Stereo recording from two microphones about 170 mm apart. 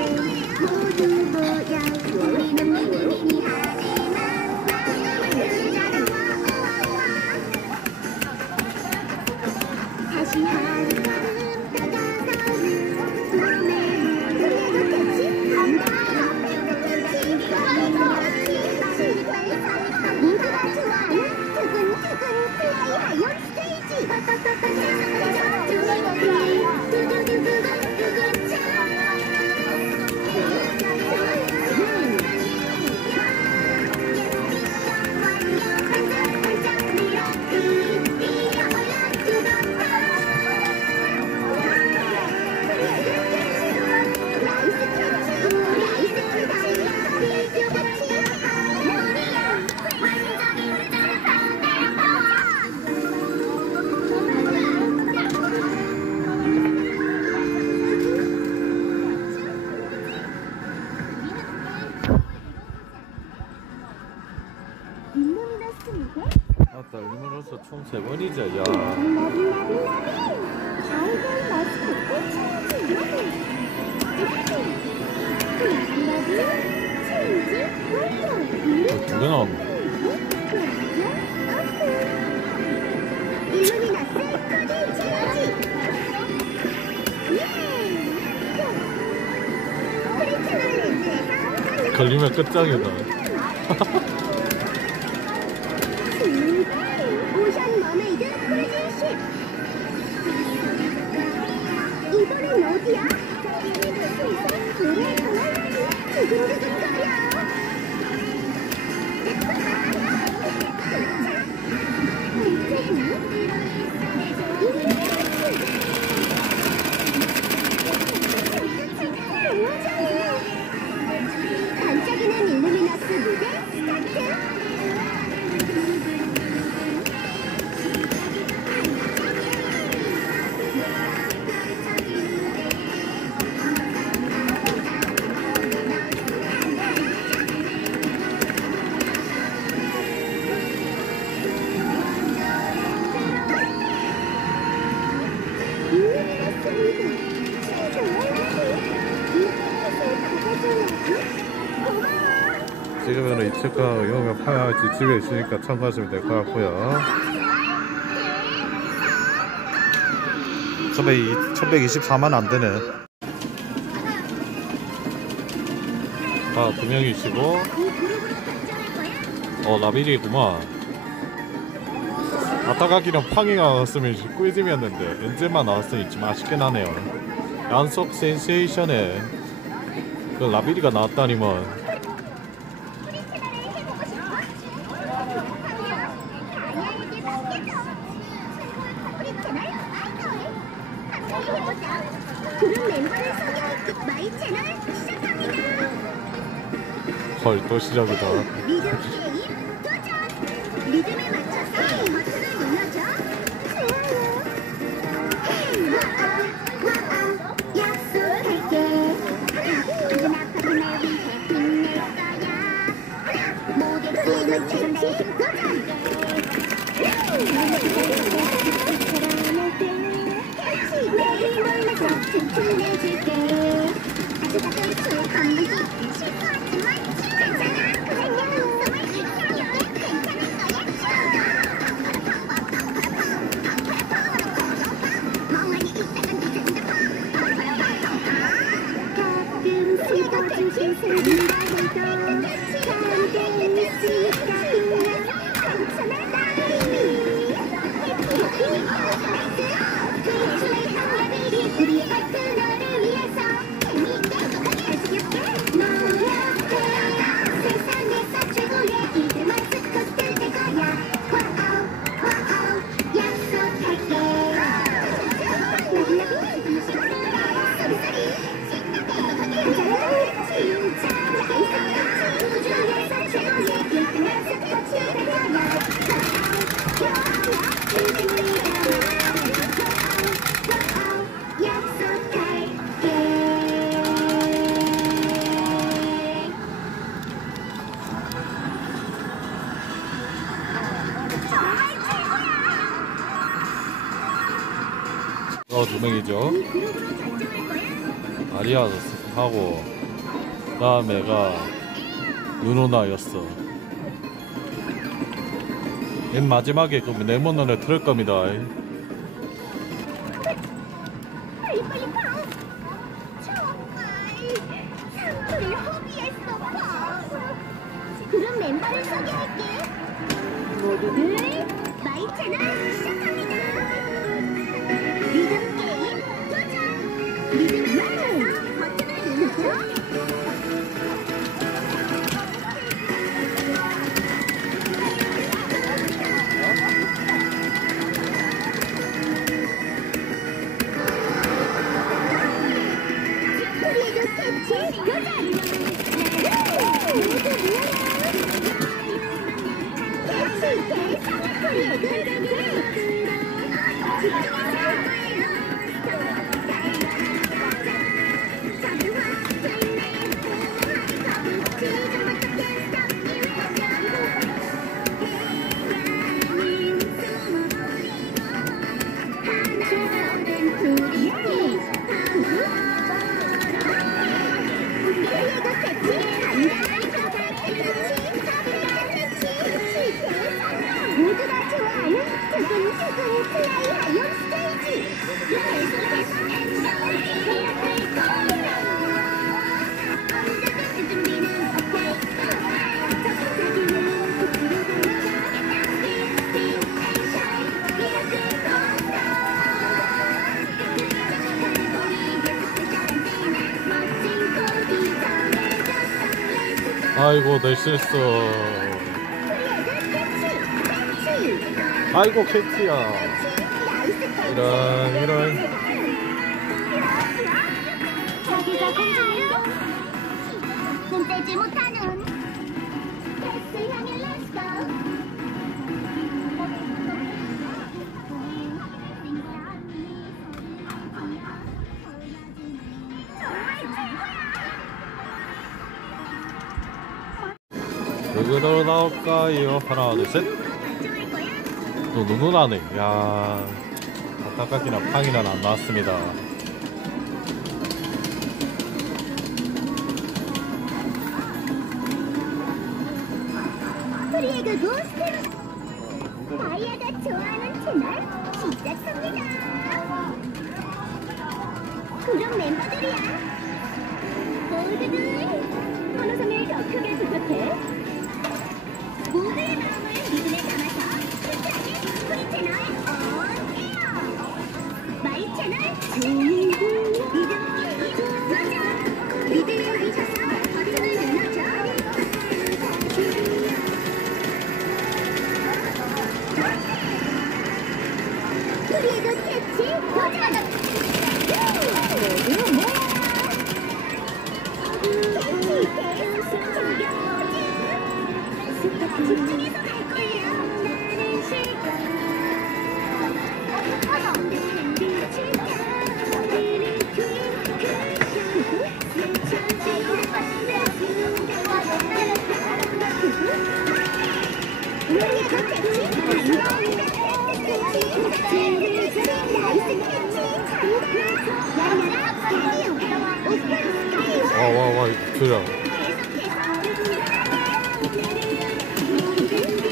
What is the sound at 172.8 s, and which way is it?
Speech, 40° right (ahead or behind).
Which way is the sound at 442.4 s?
45° right (ahead or behind).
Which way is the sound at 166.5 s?
45° right (ahead or behind).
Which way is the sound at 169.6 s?
45° right (ahead or behind).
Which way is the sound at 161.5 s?
20° right (ahead or behind).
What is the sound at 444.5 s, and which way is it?
Speech, 35° right (ahead or behind).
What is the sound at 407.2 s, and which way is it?
Speech, 35° right (ahead or behind).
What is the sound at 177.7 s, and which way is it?
Speech, 30° right (ahead or behind).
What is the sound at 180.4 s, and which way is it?
Speech, 40° right (ahead or behind).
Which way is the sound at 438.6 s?
45° right (ahead or behind).